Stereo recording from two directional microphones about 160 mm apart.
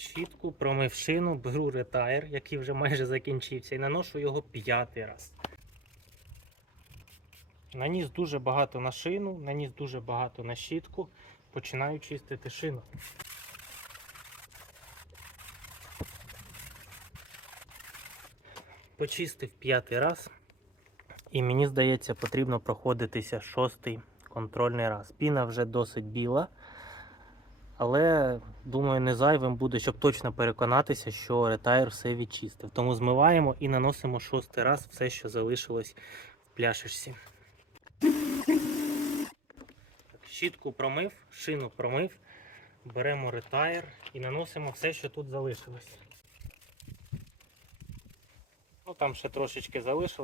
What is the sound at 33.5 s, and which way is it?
Speech, 65° right (ahead or behind).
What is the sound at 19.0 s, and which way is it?
Speech, 70° right (ahead or behind).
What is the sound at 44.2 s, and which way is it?
Speech, 50° right (ahead or behind).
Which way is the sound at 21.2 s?
45° right (ahead or behind).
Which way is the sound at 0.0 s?
90° right.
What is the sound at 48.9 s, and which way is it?
Speech, 45° right (ahead or behind).